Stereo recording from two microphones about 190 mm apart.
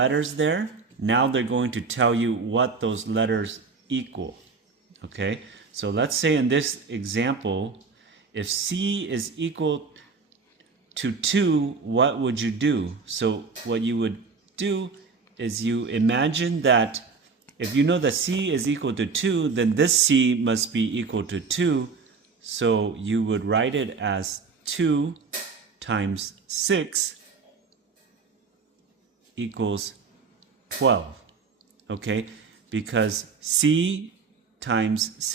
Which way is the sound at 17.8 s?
80° right.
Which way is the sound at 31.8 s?
75° right (ahead or behind).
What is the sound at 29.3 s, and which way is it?
Speech, 70° right (ahead or behind).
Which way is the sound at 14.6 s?
85° right.